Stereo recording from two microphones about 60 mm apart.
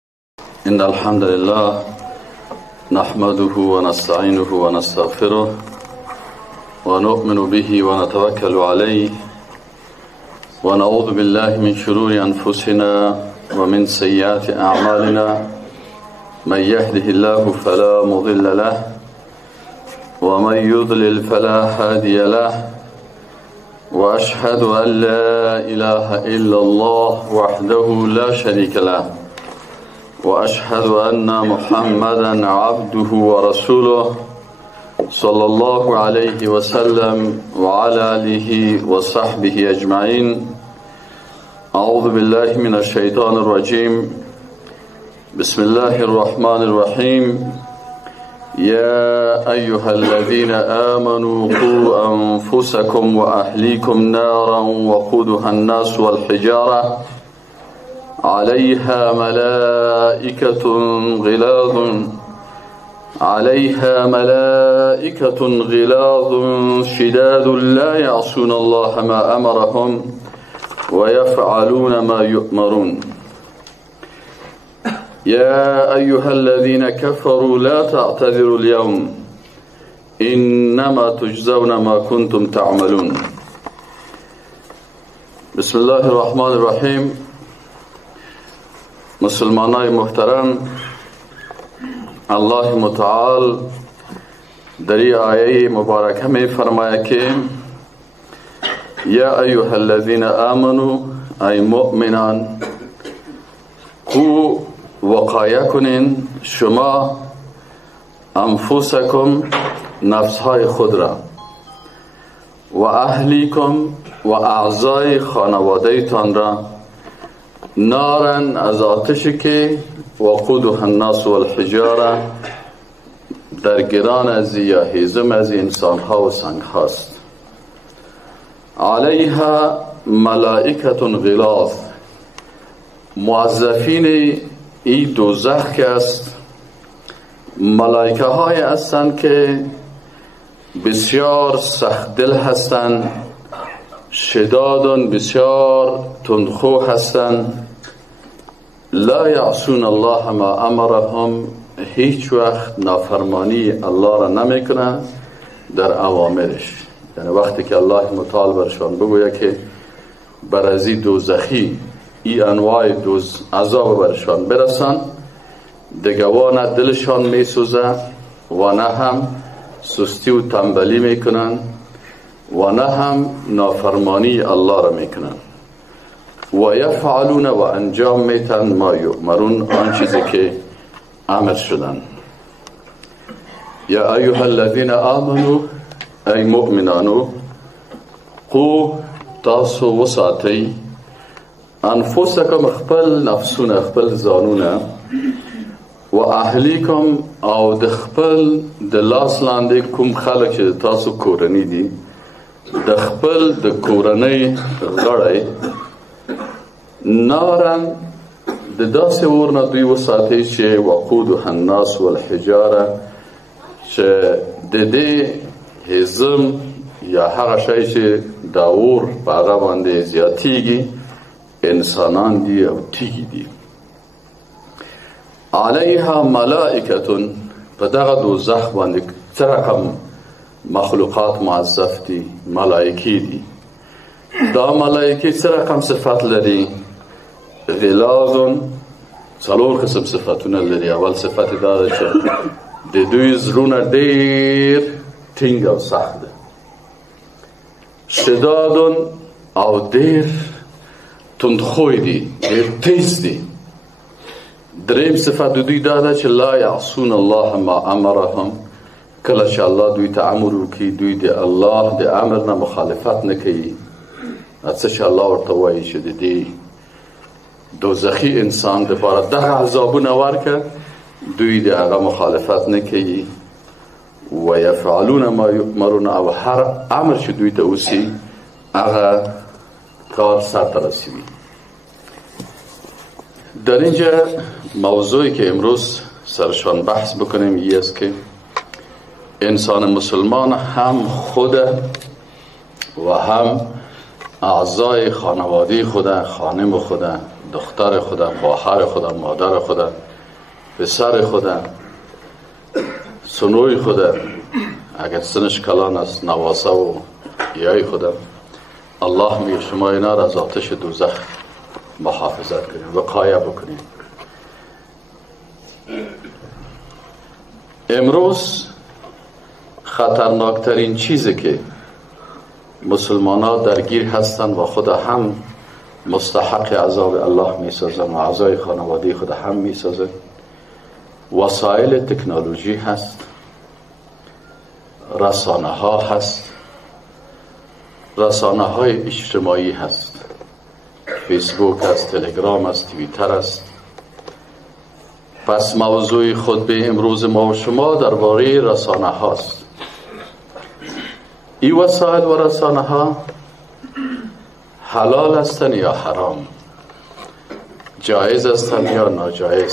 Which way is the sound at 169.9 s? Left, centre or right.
Left.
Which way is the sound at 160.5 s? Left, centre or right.
Left.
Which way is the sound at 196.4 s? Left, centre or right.
Left.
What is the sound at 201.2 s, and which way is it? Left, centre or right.
A man's voice, left.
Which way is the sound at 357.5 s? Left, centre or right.
Centre.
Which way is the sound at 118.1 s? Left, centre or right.
Left.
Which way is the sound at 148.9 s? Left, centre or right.
Left.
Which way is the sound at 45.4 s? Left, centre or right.
Left.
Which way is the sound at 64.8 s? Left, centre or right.
Left.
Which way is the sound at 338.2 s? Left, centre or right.
Centre.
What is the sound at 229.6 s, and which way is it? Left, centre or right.
A man's voice, left.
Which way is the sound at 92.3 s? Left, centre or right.
Left.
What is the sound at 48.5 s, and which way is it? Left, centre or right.
Speech, left.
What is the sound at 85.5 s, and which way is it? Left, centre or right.
A man's voice, left.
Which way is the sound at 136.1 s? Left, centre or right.
Left.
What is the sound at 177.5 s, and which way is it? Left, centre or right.
A man's voice, left.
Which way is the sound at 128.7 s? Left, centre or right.
Left.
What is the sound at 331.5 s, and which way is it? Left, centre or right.
A man's voice, centre.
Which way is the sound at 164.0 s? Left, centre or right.
Left.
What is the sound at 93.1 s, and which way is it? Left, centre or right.
Speech, left.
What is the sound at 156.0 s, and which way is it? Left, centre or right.
A man's voice, left.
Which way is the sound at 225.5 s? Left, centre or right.
Left.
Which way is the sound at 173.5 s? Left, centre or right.
Left.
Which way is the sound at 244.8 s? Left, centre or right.
Left.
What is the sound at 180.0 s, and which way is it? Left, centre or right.
A man's voice, centre.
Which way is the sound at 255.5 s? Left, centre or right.
Left.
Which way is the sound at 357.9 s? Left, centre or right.
Centre.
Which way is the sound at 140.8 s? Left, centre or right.
Left.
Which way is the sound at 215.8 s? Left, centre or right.
Left.